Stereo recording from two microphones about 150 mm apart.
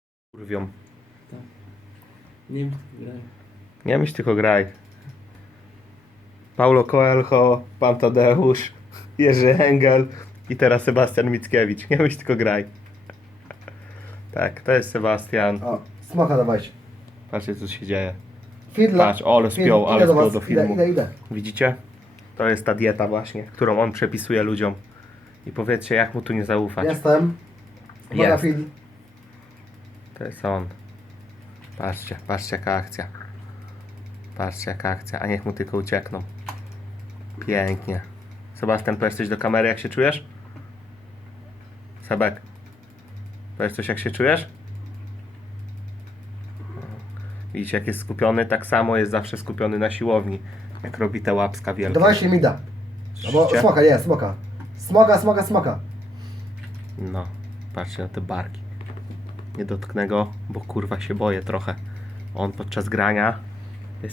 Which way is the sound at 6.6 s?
10° left (ahead or behind).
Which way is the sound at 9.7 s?
35° left (ahead or behind).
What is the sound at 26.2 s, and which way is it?
Speech, 15° left (ahead or behind).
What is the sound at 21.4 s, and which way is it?
Speech, 10° right (ahead or behind).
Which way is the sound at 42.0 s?
10° left (ahead or behind).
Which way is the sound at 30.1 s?
10° left (ahead or behind).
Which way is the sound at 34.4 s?
20° left (ahead or behind).